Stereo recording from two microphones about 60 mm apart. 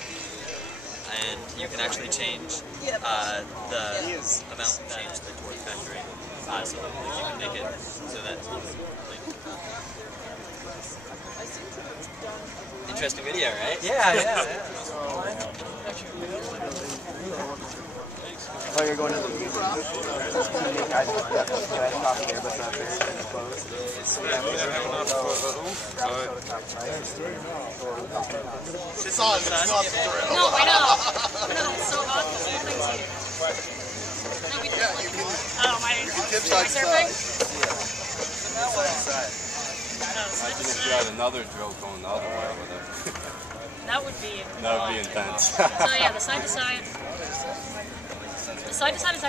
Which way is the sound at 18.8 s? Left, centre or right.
Left.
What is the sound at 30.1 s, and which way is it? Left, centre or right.
Speech, centre.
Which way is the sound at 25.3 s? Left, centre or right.
Right.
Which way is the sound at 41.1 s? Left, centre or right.
Right.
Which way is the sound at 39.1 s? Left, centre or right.
Centre.